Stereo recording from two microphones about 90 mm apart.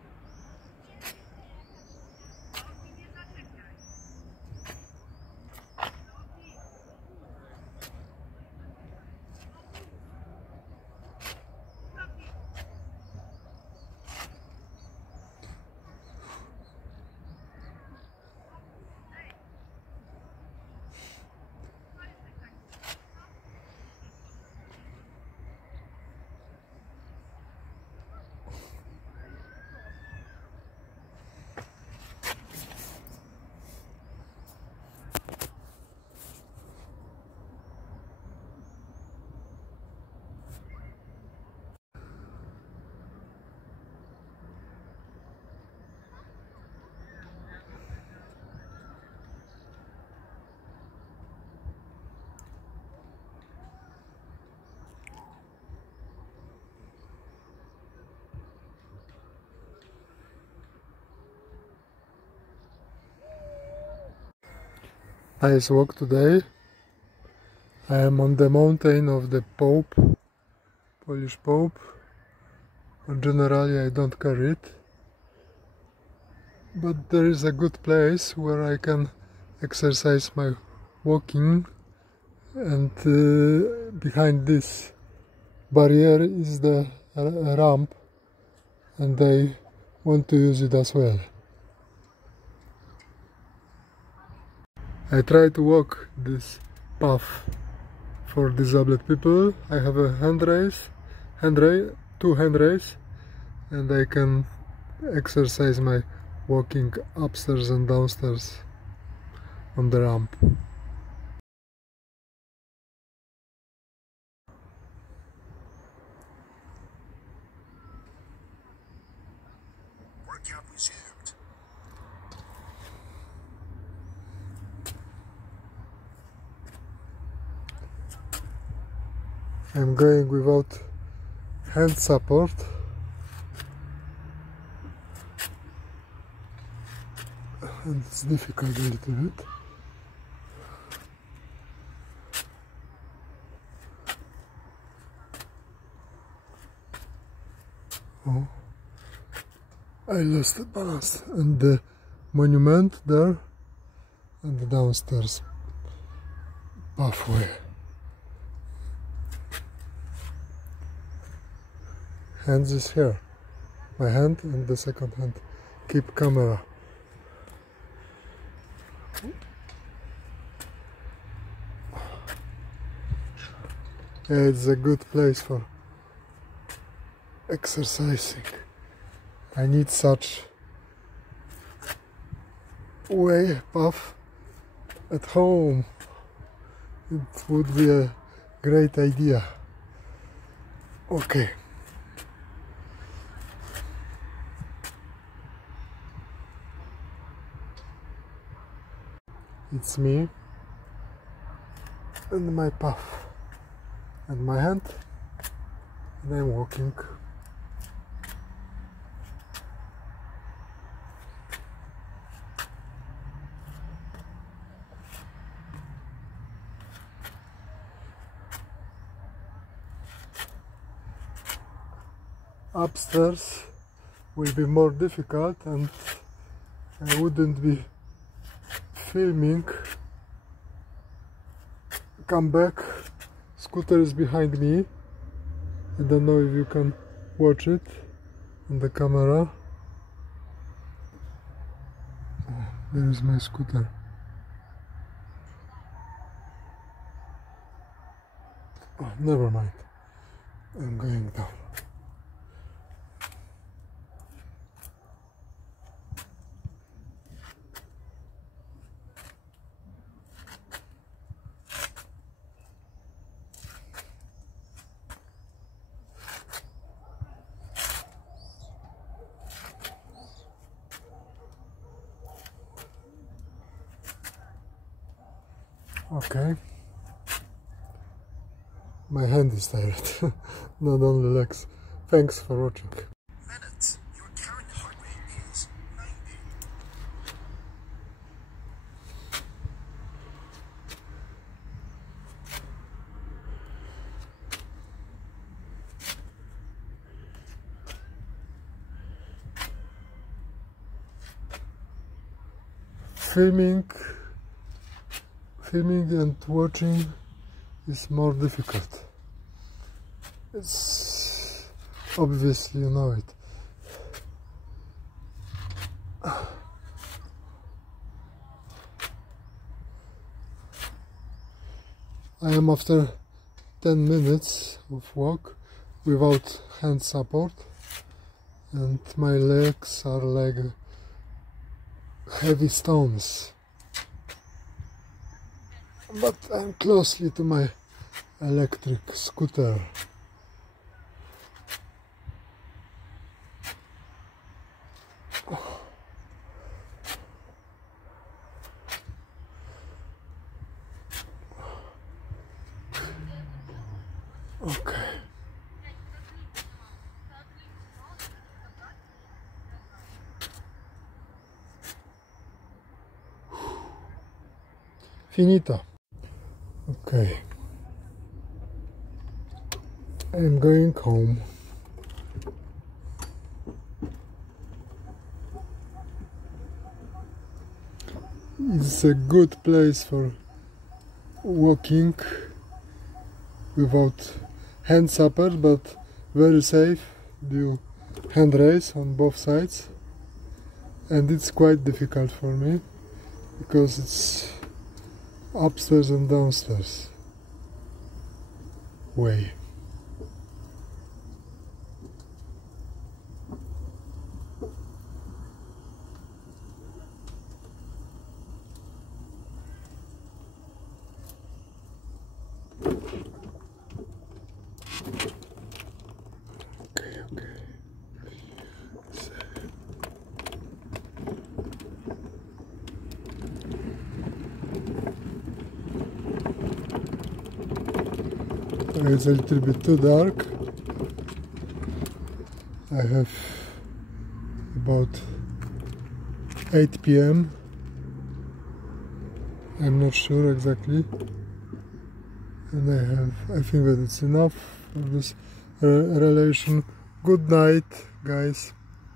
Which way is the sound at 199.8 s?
35° right (ahead or behind).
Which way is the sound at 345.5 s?
65° right (ahead or behind).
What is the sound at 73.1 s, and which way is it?
Speech, 5° left (ahead or behind).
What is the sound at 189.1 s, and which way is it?
Speech, 40° right (ahead or behind).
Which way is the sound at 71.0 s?
30° left (ahead or behind).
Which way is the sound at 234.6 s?
15° left (ahead or behind).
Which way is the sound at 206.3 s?
25° right (ahead or behind).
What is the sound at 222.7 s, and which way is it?
Speech, 20° right (ahead or behind).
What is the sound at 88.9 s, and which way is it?
Speech, 50° right (ahead or behind).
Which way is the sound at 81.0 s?
15° right (ahead or behind).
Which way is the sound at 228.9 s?
20° right (ahead or behind).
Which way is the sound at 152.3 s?
45° right (ahead or behind).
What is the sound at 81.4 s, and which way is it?
Speech, 30° right (ahead or behind).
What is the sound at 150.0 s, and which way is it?
Speech, 15° right (ahead or behind).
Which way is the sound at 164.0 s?
35° right (ahead or behind).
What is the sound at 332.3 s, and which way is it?
Speech, 55° right (ahead or behind).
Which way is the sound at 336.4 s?
60° right (ahead or behind).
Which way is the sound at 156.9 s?
45° right (ahead or behind).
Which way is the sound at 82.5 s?
15° right (ahead or behind).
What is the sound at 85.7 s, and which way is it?
Speech, 40° right (ahead or behind).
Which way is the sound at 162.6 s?
30° right (ahead or behind).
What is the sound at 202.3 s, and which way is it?
Speech, 35° right (ahead or behind).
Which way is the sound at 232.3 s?
25° right (ahead or behind).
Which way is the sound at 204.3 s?
35° right (ahead or behind).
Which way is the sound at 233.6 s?
Centre (ahead or behind).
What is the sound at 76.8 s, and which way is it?
Speech, centre (ahead or behind).